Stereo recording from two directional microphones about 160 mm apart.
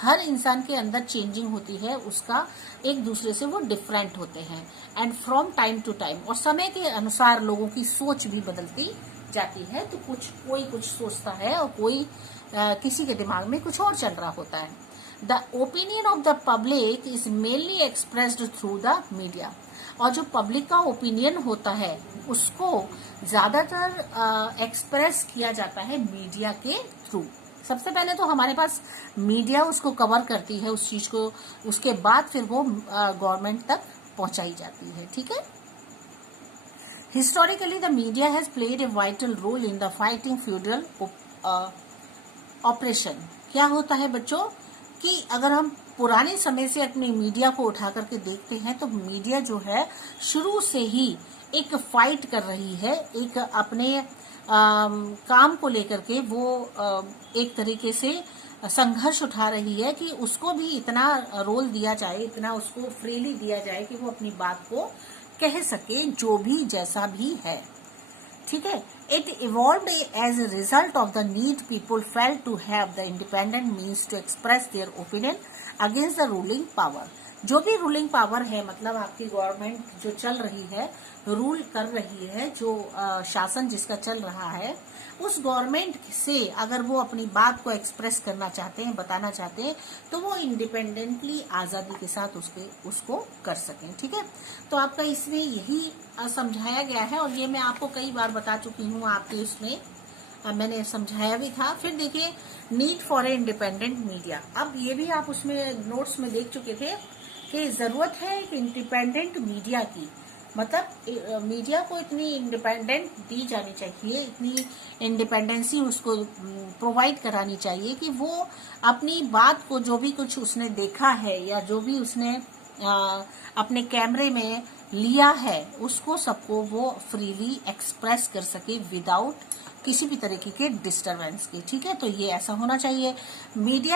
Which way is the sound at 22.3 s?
30° left (ahead or behind).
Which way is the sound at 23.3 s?
20° left (ahead or behind).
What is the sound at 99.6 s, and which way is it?
A woman's voice, 20° left (ahead or behind).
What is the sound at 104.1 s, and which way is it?
A woman's voice, 15° left (ahead or behind).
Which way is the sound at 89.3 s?
20° left (ahead or behind).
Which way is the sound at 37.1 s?
20° left (ahead or behind).